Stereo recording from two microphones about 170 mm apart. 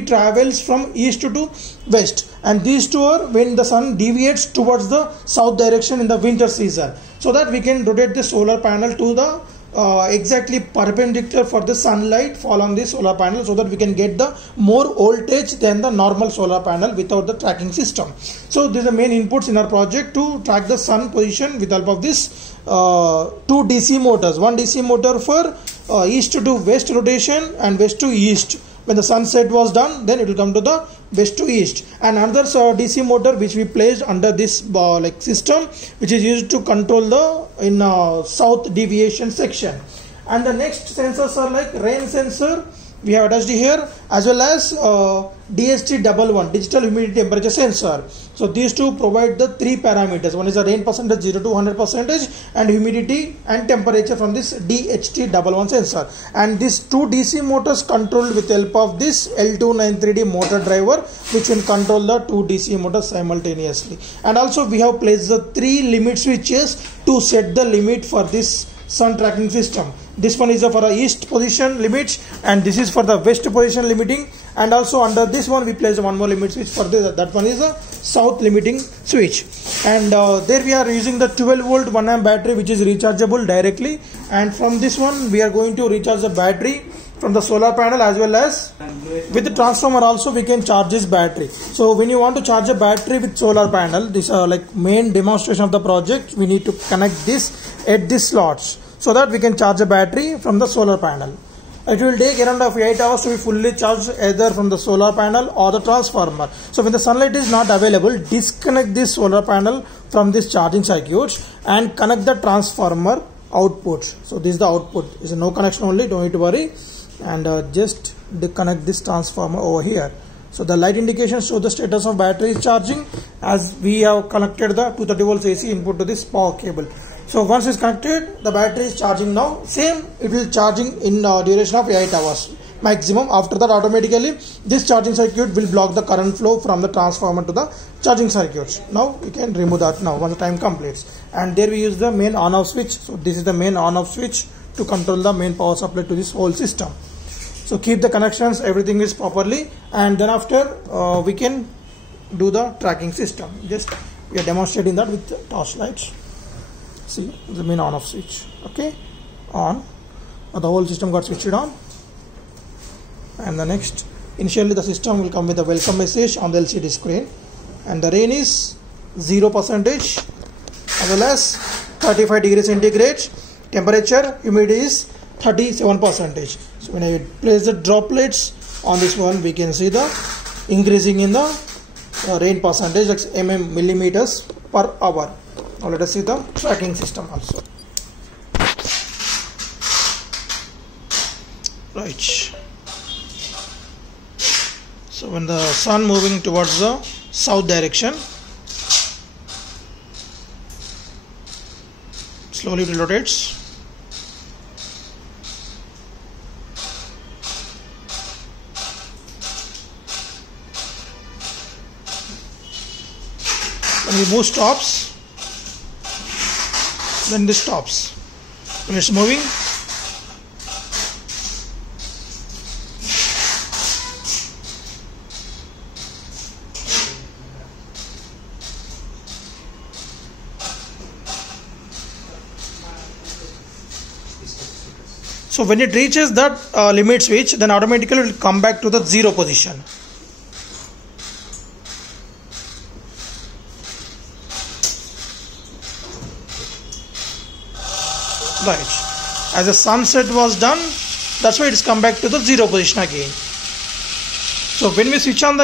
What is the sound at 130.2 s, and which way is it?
Speech, 20° right (ahead or behind).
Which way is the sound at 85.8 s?
45° left (ahead or behind).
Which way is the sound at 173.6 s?
15° right (ahead or behind).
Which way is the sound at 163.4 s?
10° left (ahead or behind).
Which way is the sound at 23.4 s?
35° right (ahead or behind).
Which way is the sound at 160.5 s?
30° left (ahead or behind).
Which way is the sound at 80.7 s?
5° right (ahead or behind).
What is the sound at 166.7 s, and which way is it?
Speech, 50° right (ahead or behind).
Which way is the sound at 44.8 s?
50° right (ahead or behind).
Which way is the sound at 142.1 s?
25° left (ahead or behind).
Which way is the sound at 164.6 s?
25° right (ahead or behind).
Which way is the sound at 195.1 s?
Centre (ahead or behind).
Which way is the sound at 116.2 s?
30° left (ahead or behind).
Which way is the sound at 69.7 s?
45° right (ahead or behind).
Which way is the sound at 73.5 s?
25° left (ahead or behind).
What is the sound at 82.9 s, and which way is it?
A woman's voice, 25° left (ahead or behind).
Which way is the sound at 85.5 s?
30° left (ahead or behind).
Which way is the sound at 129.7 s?
10° left (ahead or behind).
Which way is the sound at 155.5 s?
45° left (ahead or behind).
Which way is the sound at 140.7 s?
15° left (ahead or behind).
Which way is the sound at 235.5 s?
Centre (ahead or behind).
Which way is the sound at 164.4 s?
5° right (ahead or behind).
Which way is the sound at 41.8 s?
45° right (ahead or behind).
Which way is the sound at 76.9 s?
45° right (ahead or behind).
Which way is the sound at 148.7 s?
Centre (ahead or behind).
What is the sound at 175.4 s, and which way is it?
Speech, 45° right (ahead or behind).